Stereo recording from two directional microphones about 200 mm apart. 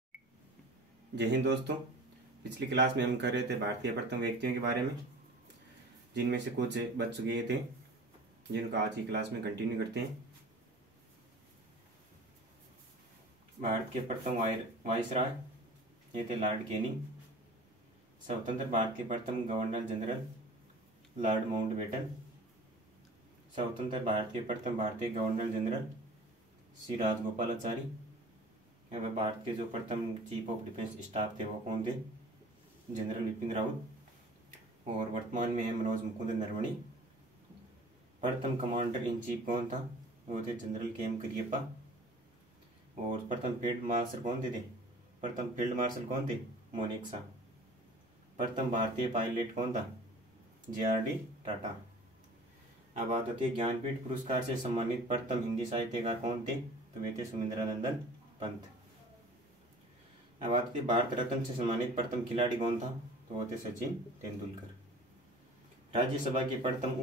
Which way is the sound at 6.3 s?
60° right (ahead or behind).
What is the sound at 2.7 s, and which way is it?
Speech, 60° right (ahead or behind).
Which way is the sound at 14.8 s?
30° right (ahead or behind).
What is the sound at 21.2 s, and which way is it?
Speech, 40° right (ahead or behind).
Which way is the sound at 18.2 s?
40° right (ahead or behind).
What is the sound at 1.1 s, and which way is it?
Speech, 60° right (ahead or behind).